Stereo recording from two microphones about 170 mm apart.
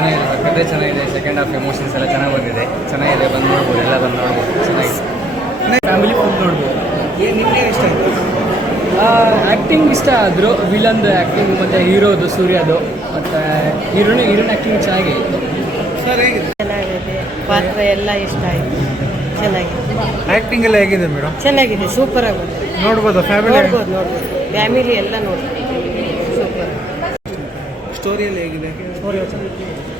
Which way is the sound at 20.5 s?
5° right (ahead or behind).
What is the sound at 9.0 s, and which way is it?
Speech, 15° right (ahead or behind).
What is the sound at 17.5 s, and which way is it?
Speech, 5° right (ahead or behind).